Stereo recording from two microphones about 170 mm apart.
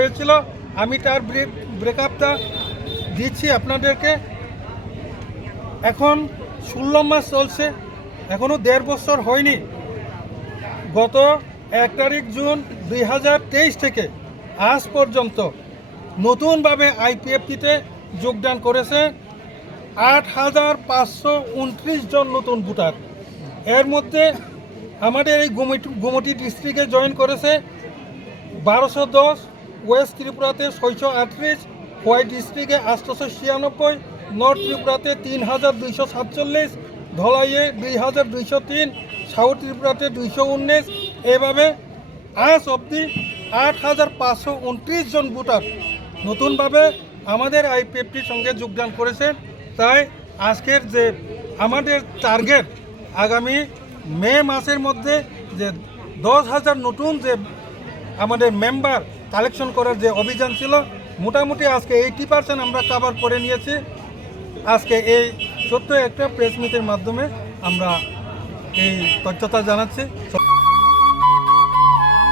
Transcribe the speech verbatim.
হয়েছিল, আমি তার ব্রেক ব্রেকআপটা দিচ্ছি আপনাদেরকে। এখন ষোলো মাস চলছে, এখনও দেড় বছর হয়নি। গত এক তারিখ জুন দুই হাজার তেইশ থেকে আজ পর্যন্ত নতুনভাবে আইপিএফটিতে যোগদান করেছে আট হাজার পাঁচশো উনত্রিশ জন নতুন ভোটার। এর মধ্যে আমাদের এই গোমতি গোমতি ডিস্ট্রিক্টে জয়েন করেছে বারোশো দশ, ওয়েস্ট ত্রিপুরাতে ছয়শো আটত্রিশ, হোয়াইট ডিস্ট্রিক্টে আটশোশো ছিয়ানব্বই, নর্থ ত্রিপুরাতে তিন হাজার দুইশো সাতচল্লিশ, ধলাইয়ে দুই হাজার দুইশো তিন, সাউথ ত্রিপুরাতে দুইশো উনিশ। এভাবে আজ অবধি আট হাজার পাঁচশো উনত্রিশ জন ভোটার নতুনভাবে আমাদের আইপিএফটির সঙ্গে যোগদান করেছেন। তাই আজকের যে আমাদের টার্গেট আগামী মে মাসের মধ্যে যে দশ হাজার নতুন যে আমাদের মেম্বার কালেকশন করার যে অভিযান ছিল, মোটামুটি আজকে এইটি পার্সেন্ট আমরা কভার করে নিয়েছি। আজকে এই ছোট্ট একটা প্রেস মিটের মাধ্যমে আমরা এই তথ্যটা জানাচ্ছি।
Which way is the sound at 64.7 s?
15° left (ahead or behind).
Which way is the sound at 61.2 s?
10° left (ahead or behind).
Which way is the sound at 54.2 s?
15° left (ahead or behind).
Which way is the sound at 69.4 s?
10° left (ahead or behind).